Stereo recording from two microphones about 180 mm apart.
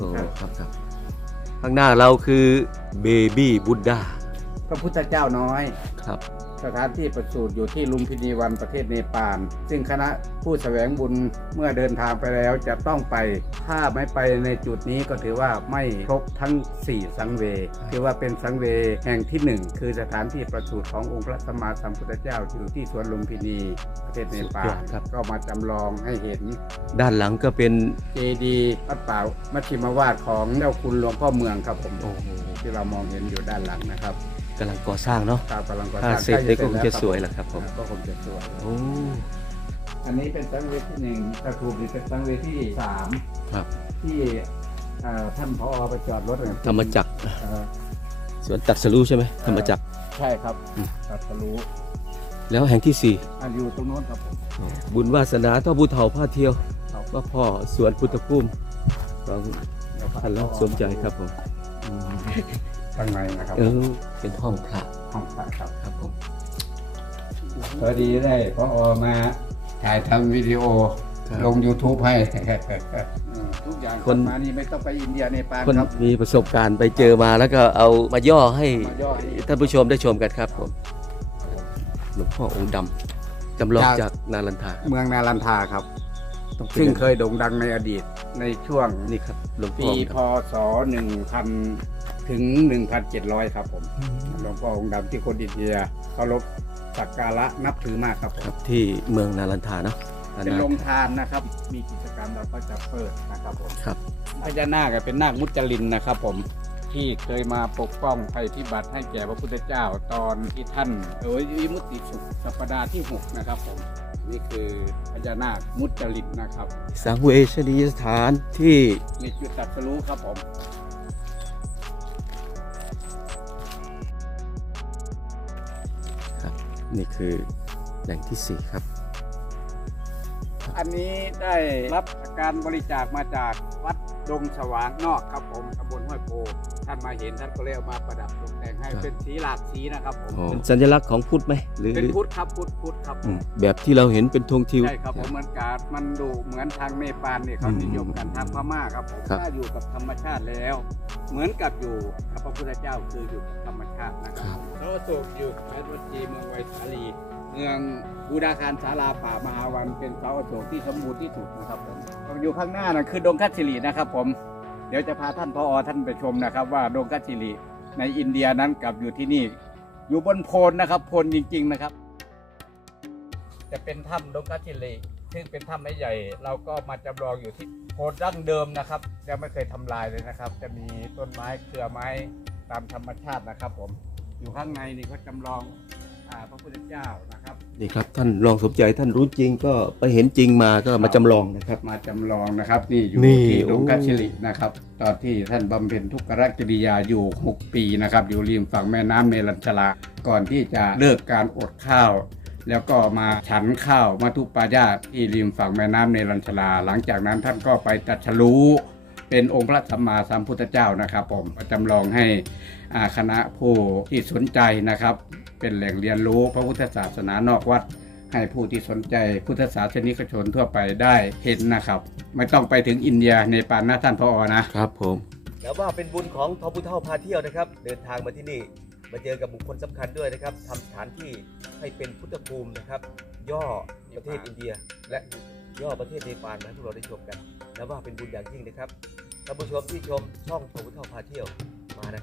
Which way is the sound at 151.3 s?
15° left (ahead or behind).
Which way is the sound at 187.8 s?
35° left (ahead or behind).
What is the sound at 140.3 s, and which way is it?
Speech, 40° left (ahead or behind).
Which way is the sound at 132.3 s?
10° left (ahead or behind).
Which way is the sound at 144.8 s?
Centre (ahead or behind).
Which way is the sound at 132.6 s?
15° left (ahead or behind).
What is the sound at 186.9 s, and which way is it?
Speech, centre (ahead or behind).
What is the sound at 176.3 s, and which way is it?
Speech, centre (ahead or behind).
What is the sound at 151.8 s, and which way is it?
Music, centre (ahead or behind).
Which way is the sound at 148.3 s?
20° left (ahead or behind).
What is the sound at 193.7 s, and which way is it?
Speech, 60° left (ahead or behind).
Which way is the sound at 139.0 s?
Centre (ahead or behind).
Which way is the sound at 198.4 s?
65° left (ahead or behind).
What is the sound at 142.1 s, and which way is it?
Music, 5° left (ahead or behind).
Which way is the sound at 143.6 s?
35° left (ahead or behind).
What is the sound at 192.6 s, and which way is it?
Speech, 60° left (ahead or behind).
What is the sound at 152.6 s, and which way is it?
Speech, 20° left (ahead or behind).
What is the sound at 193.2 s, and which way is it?
Speech, 5° left (ahead or behind).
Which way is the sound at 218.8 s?
60° left (ahead or behind).